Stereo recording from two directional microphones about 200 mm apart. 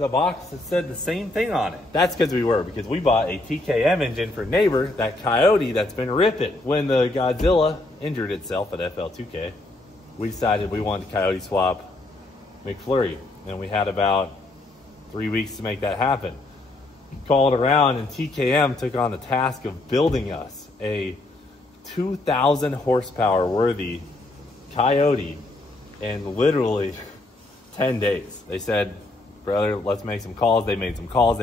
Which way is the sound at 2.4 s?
25° left (ahead or behind).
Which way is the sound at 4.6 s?
15° left (ahead or behind).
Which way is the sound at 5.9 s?
30° left (ahead or behind).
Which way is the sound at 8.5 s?
20° left (ahead or behind).